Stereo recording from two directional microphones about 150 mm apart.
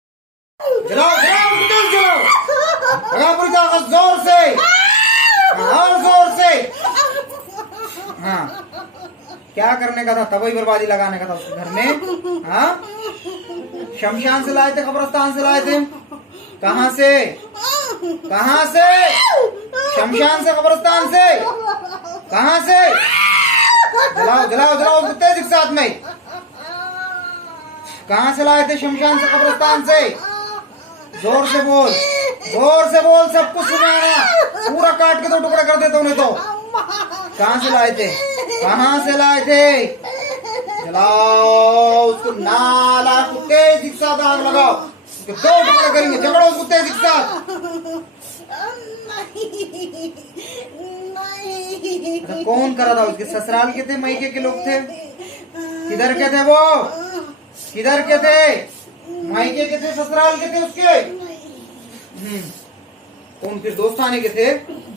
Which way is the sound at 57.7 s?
90° left.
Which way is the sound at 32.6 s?
90° left.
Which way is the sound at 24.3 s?
90° left.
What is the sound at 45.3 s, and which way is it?
Speech, 90° left.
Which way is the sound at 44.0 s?
90° left.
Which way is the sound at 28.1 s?
90° left.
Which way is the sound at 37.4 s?
90° left.